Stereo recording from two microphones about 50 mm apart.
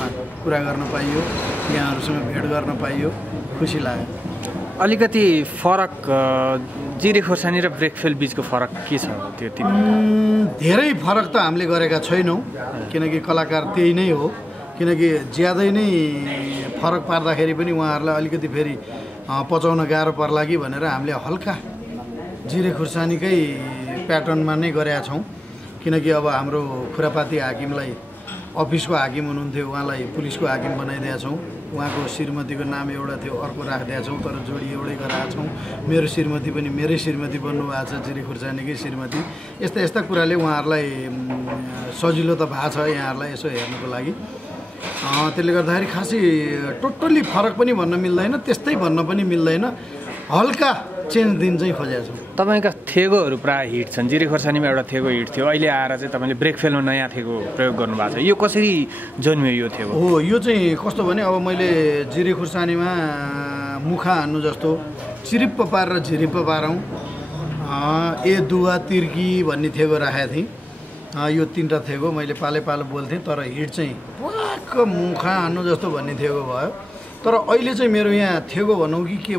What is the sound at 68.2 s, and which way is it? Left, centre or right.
Speech, centre.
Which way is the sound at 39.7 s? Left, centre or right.
Centre.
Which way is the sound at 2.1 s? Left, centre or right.
Centre.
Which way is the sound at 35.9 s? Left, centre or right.
Centre.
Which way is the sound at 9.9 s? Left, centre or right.
Centre.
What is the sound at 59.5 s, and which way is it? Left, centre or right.
Speech, right.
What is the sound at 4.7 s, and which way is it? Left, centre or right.
Speech, right.